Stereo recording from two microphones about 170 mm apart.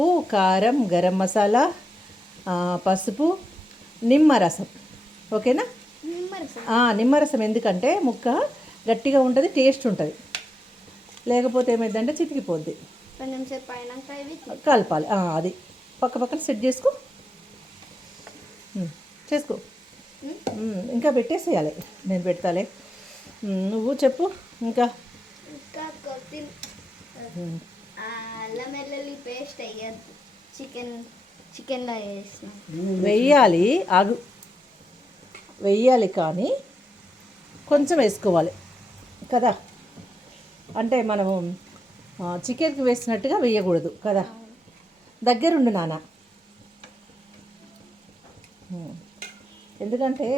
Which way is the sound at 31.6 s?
25° left (ahead or behind).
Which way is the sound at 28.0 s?
75° left (ahead or behind).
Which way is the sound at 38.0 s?
Centre (ahead or behind).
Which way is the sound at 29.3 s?
60° left (ahead or behind).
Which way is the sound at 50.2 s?
30° right (ahead or behind).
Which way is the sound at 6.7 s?
5° right (ahead or behind).